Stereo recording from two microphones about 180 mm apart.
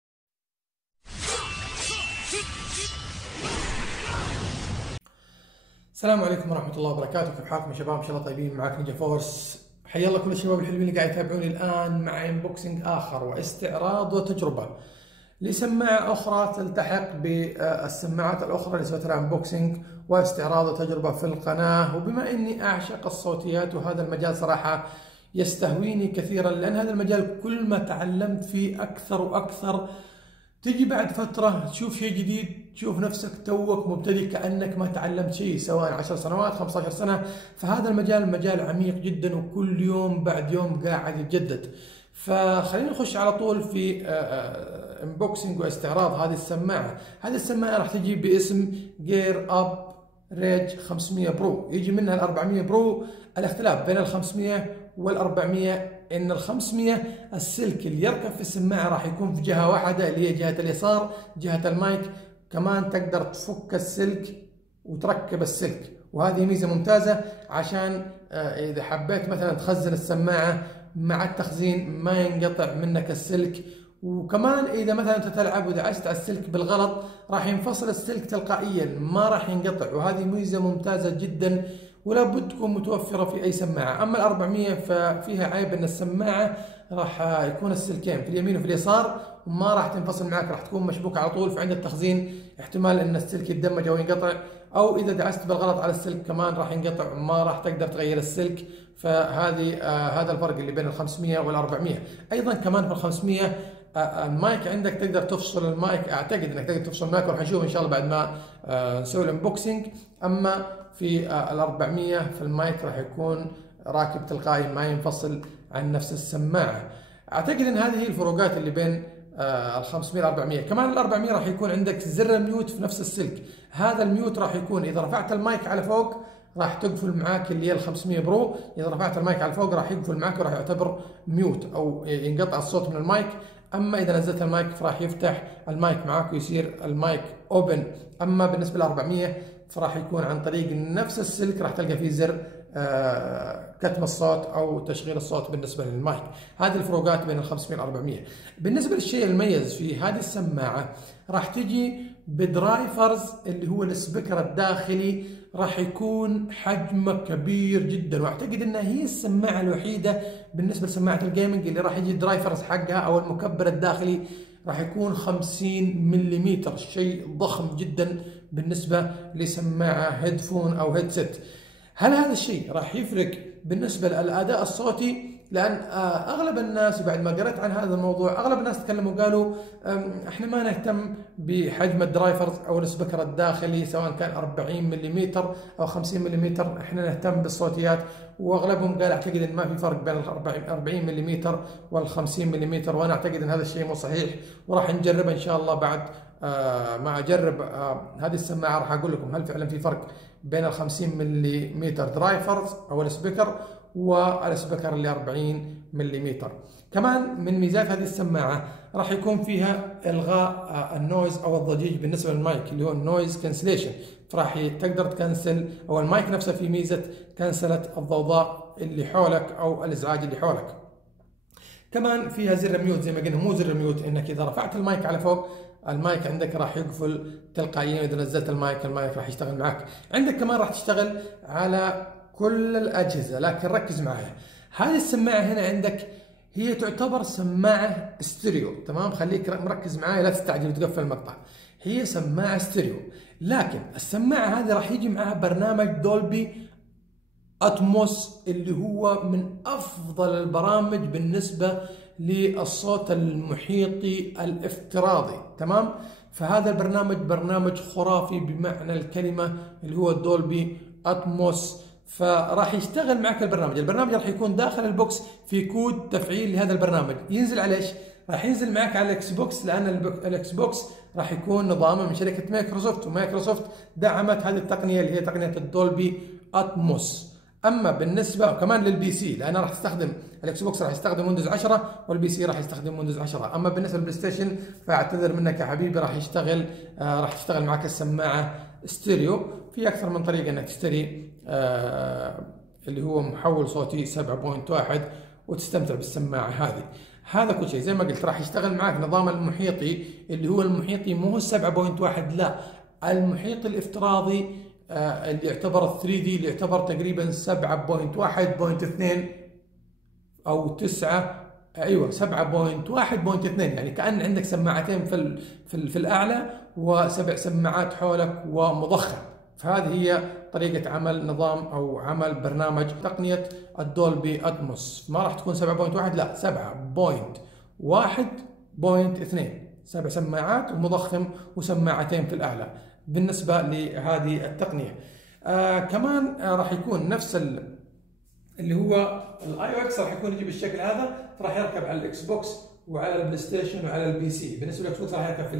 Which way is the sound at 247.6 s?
35° right (ahead or behind).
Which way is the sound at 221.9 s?
45° right (ahead or behind).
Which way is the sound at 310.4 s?
30° right (ahead or behind).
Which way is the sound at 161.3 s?
25° right (ahead or behind).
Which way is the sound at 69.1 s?
25° right (ahead or behind).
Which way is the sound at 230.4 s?
25° right (ahead or behind).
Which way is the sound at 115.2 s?
25° right (ahead or behind).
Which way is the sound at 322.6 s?
25° right (ahead or behind).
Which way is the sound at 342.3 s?
35° right (ahead or behind).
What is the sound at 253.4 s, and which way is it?
A man's voice, 35° right (ahead or behind).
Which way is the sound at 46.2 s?
30° right (ahead or behind).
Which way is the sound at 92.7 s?
25° right (ahead or behind).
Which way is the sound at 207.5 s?
30° right (ahead or behind).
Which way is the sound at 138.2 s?
25° right (ahead or behind).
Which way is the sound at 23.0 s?
30° right (ahead or behind).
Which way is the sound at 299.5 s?
25° right (ahead or behind).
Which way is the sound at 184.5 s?
30° right (ahead or behind).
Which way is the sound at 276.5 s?
30° right (ahead or behind).